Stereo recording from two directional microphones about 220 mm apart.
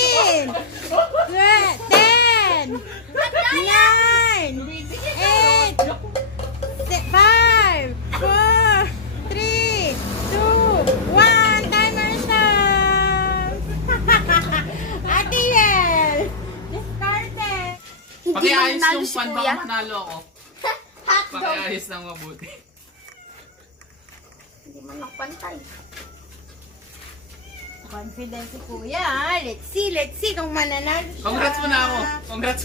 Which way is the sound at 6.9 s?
50° left (ahead or behind).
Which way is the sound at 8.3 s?
50° left (ahead or behind).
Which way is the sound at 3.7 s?
50° left (ahead or behind).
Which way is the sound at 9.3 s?
50° left (ahead or behind).